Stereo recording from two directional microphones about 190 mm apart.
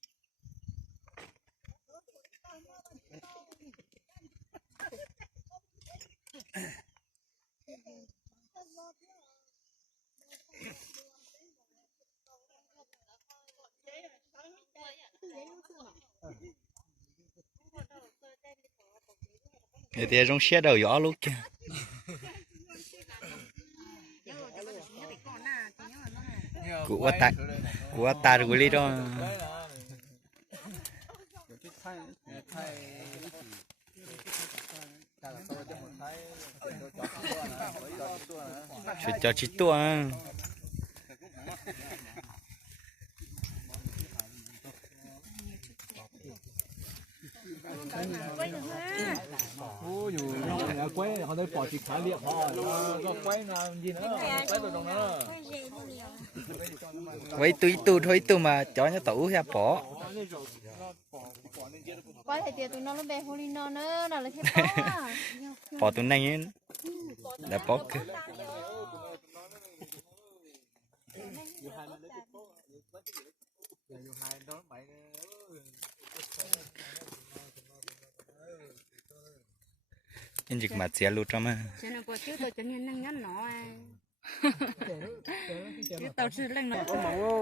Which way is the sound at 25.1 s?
45° left (ahead or behind).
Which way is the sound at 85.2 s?
45° left (ahead or behind).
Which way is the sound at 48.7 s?
Centre (ahead or behind).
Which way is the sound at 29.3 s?
30° left (ahead or behind).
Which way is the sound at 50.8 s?
30° right (ahead or behind).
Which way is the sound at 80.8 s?
15° left (ahead or behind).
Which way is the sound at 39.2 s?
Centre (ahead or behind).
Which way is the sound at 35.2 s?
15° left (ahead or behind).